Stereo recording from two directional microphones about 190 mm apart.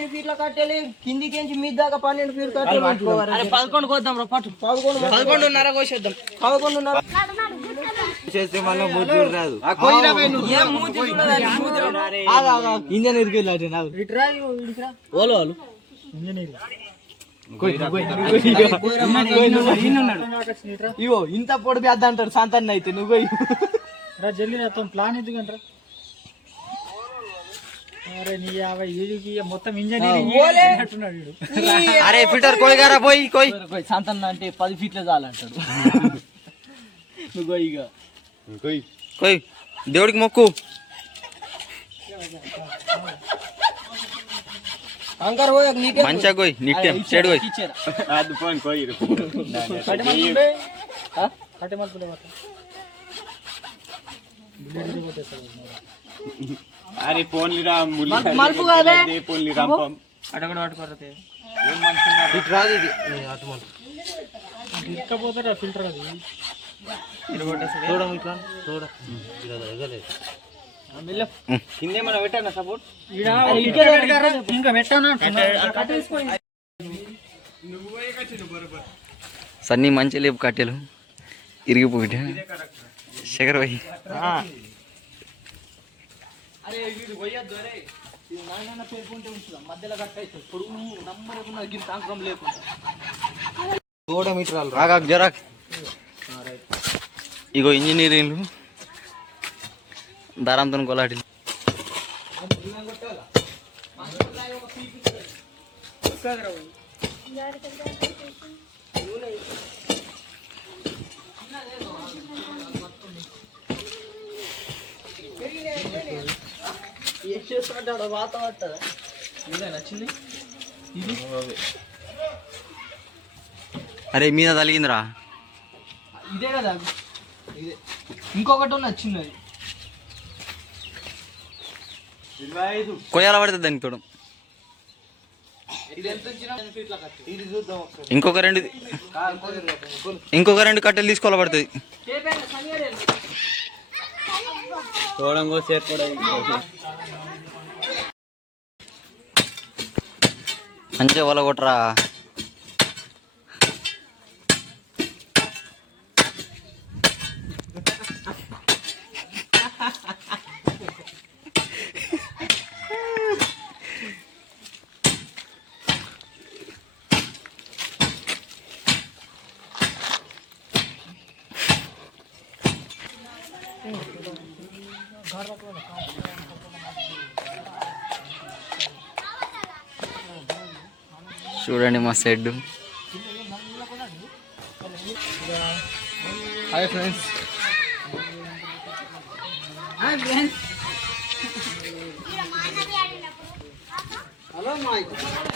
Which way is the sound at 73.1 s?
55° right (ahead or behind).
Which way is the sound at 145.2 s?
30° right (ahead or behind).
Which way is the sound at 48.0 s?
15° right (ahead or behind).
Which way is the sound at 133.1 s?
15° right (ahead or behind).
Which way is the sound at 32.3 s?
Centre (ahead or behind).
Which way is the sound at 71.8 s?
15° right (ahead or behind).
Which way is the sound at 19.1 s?
Centre (ahead or behind).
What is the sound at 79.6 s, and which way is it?
A man's voice, 5° right (ahead or behind).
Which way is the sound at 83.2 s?
5° right (ahead or behind).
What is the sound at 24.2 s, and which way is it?
A man's voice, 45° right (ahead or behind).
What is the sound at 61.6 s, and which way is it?
Chicken, 40° left (ahead or behind).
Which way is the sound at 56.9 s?
10° right (ahead or behind).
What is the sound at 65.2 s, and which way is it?
Speech, 50° right (ahead or behind).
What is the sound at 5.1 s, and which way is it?
A man's voice, 45° right (ahead or behind).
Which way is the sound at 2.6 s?
20° left (ahead or behind).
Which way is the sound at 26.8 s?
25° right (ahead or behind).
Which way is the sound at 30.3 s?
50° right (ahead or behind).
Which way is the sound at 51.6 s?
50° right (ahead or behind).